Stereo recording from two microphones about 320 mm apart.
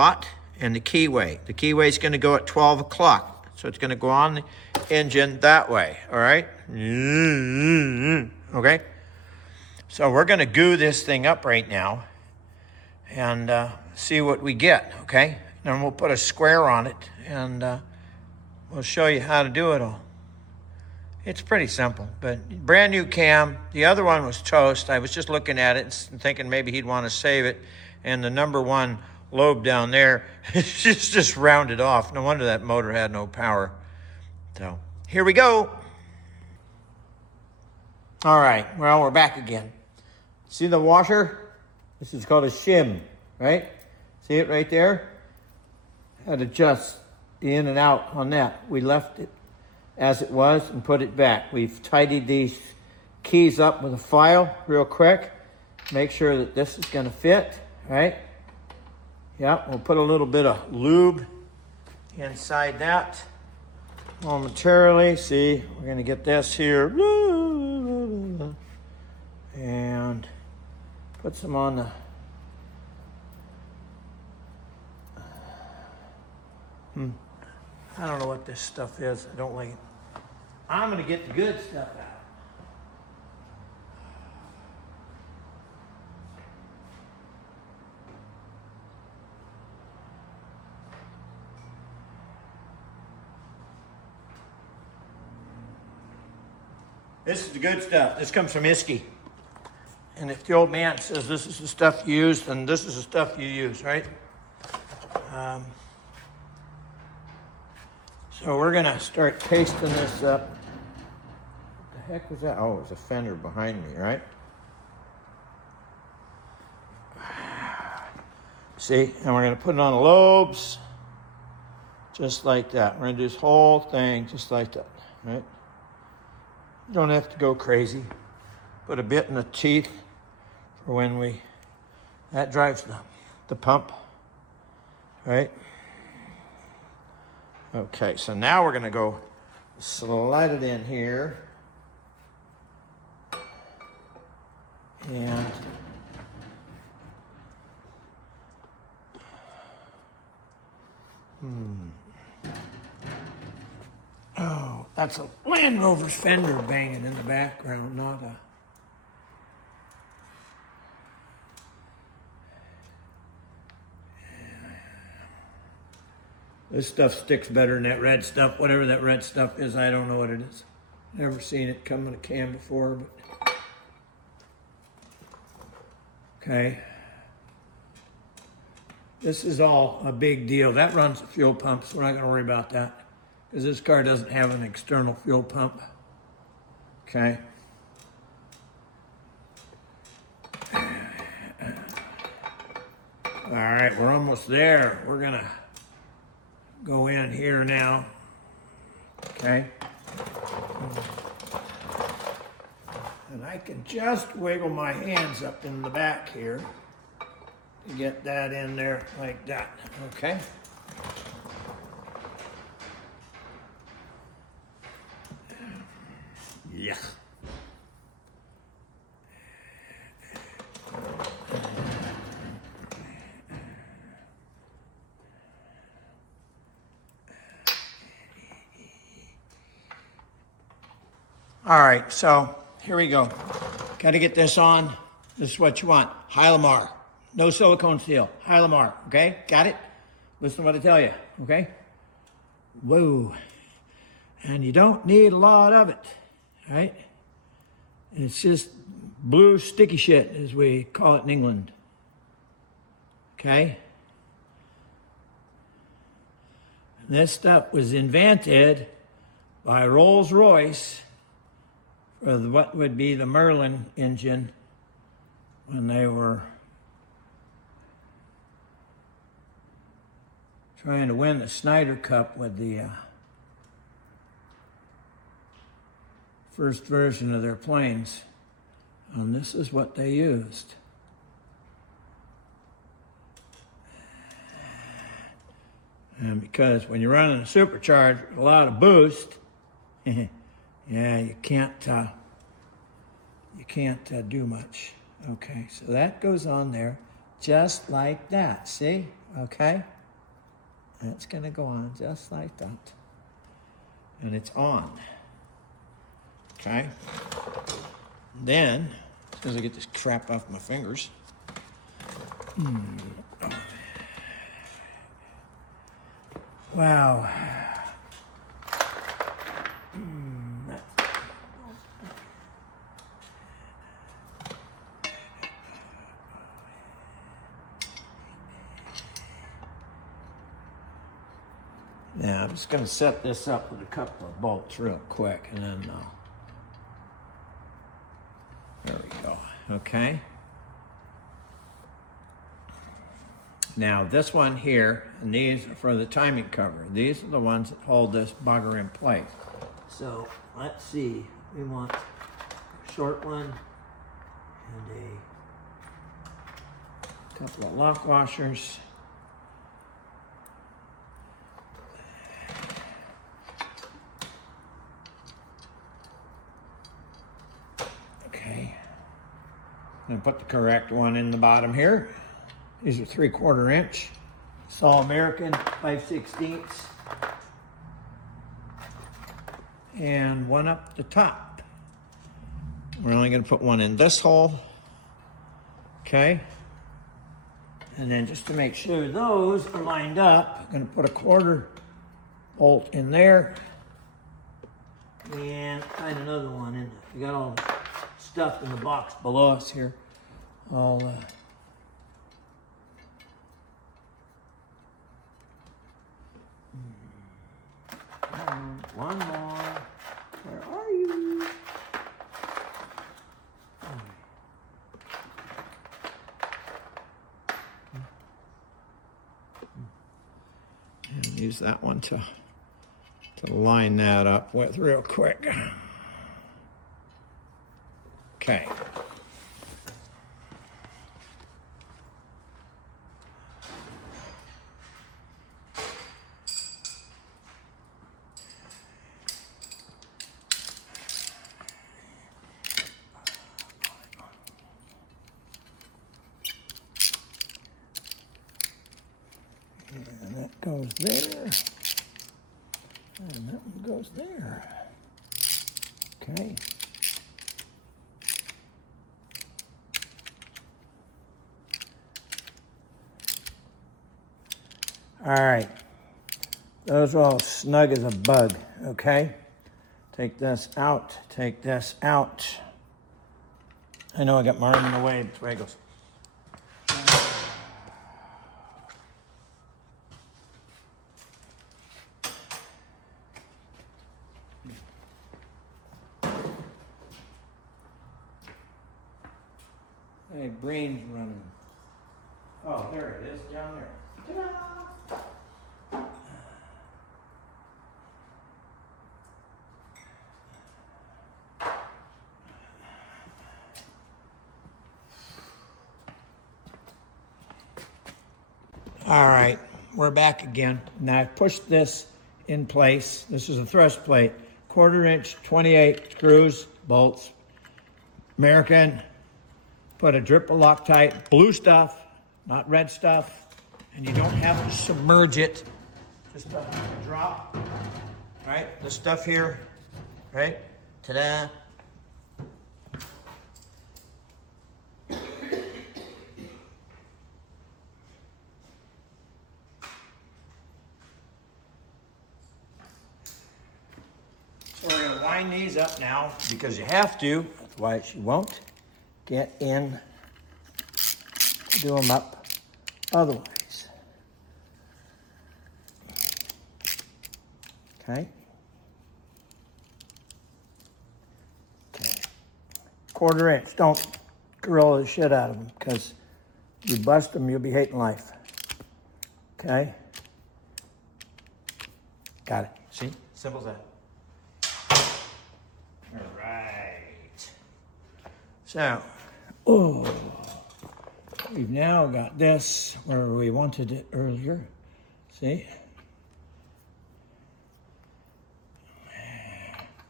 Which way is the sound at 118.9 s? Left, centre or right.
Centre.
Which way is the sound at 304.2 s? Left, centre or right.
Left.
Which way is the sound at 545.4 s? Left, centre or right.
Right.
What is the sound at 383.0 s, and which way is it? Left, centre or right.
Speech, left.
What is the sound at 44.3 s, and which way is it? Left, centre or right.
A man's voice, centre.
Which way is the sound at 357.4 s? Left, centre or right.
Left.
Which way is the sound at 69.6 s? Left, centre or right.
Centre.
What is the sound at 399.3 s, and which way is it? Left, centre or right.
Speech, left.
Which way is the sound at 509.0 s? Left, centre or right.
Left.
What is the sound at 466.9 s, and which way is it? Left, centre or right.
Speech, centre.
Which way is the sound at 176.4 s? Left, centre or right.
Left.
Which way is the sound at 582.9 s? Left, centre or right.
Left.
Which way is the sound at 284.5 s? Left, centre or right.
Left.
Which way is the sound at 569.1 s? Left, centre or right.
Centre.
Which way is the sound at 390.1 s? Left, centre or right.
Left.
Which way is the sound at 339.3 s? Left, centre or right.
Left.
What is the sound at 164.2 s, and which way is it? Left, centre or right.
Vehicle, left.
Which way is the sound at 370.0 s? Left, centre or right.
Left.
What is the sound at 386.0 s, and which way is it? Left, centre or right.
Speech, left.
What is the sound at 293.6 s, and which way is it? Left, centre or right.
Speech, left.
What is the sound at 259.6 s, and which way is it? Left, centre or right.
A man's voice, left.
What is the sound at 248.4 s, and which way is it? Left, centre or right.
Speech, left.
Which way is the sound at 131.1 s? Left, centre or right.
Right.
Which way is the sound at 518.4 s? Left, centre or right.
Left.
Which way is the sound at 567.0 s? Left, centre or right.
Centre.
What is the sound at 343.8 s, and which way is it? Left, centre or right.
Speech, left.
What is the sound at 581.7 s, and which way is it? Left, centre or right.
Speech, left.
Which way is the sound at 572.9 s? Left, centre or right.
Centre.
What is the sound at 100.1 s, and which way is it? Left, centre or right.
A man's voice, centre.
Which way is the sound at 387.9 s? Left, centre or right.
Left.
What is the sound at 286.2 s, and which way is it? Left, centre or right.
A man's voice, left.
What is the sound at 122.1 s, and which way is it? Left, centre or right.
Speech, centre.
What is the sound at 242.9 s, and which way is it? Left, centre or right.
A man's voice, left.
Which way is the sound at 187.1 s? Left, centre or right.
Left.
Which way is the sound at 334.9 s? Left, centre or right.
Left.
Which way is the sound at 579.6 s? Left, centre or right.
Left.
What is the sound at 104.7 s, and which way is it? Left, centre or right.
Chopping, centre.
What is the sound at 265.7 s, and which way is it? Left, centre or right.
A man's voice, left.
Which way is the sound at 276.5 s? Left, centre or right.
Left.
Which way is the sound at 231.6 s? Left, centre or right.
Centre.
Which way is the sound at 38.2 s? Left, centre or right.
Centre.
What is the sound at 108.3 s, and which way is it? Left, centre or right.
Speech, centre.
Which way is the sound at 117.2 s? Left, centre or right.
Centre.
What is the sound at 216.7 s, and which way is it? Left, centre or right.
Speech, left.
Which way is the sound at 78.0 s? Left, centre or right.
Centre.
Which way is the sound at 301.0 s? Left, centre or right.
Left.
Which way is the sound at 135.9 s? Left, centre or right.
Centre.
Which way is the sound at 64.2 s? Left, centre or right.
Centre.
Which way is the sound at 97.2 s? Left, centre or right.
Right.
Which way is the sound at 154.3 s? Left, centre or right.
Centre.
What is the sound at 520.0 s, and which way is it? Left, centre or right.
Speech, left.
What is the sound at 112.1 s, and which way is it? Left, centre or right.
Speech, centre.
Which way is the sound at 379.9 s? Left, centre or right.
Left.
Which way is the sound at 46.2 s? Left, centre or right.
Centre.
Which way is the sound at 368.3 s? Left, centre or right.
Left.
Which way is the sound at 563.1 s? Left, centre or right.
Centre.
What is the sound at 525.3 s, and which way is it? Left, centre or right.
A man's voice, centre.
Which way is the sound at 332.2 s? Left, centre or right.
Left.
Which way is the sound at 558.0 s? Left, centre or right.
Centre.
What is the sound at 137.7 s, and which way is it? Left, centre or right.
Speech, centre.